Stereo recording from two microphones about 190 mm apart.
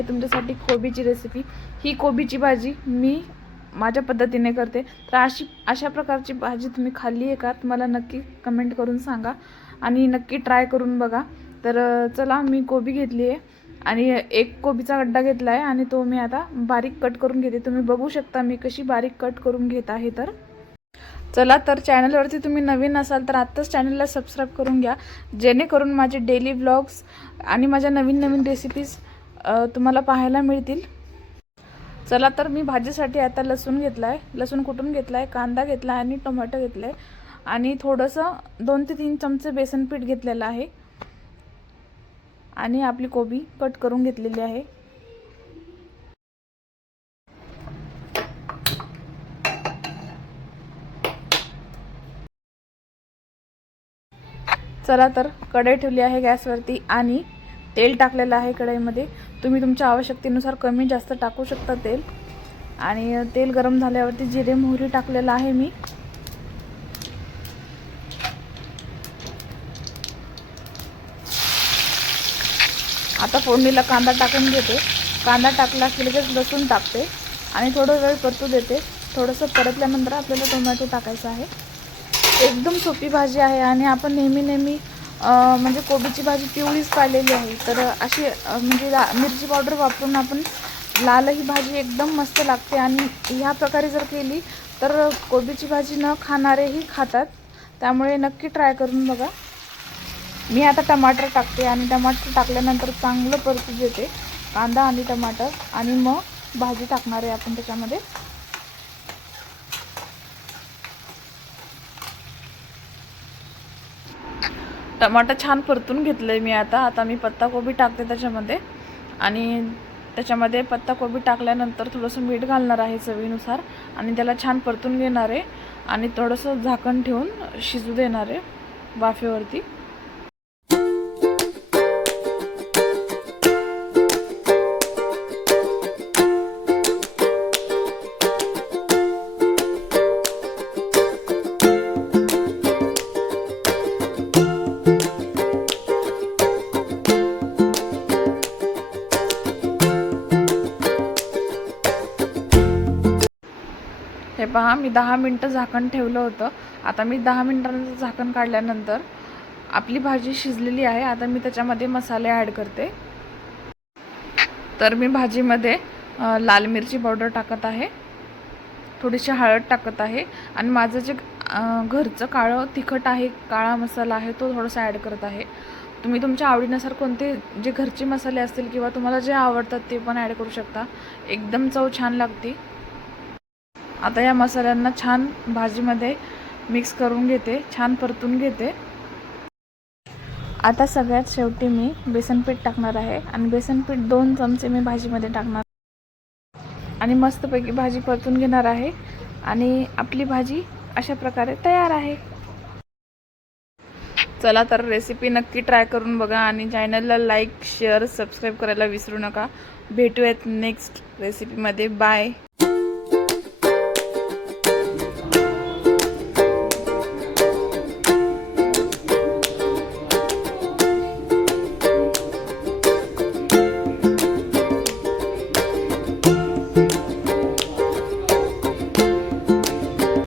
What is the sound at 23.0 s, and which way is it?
A woman's voice, 5° left (ahead or behind).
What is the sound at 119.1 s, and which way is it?
Speech, 5° left (ahead or behind).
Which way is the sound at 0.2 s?
Centre (ahead or behind).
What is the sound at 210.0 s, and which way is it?
Speech, 40° right (ahead or behind).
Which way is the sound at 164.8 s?
Centre (ahead or behind).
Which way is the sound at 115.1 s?
Centre (ahead or behind).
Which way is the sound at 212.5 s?
Centre (ahead or behind).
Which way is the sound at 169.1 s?
Centre (ahead or behind).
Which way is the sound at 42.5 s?
5° left (ahead or behind).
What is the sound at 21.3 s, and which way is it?
A woman's voice, centre (ahead or behind).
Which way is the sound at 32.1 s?
5° left (ahead or behind).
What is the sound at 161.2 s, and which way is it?
A woman's voice, 5° left (ahead or behind).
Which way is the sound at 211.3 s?
15° left (ahead or behind).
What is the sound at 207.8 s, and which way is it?
Speech, 10° left (ahead or behind).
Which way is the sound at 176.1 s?
Centre (ahead or behind).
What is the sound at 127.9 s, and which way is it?
Speech, centre (ahead or behind).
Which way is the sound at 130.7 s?
Centre (ahead or behind).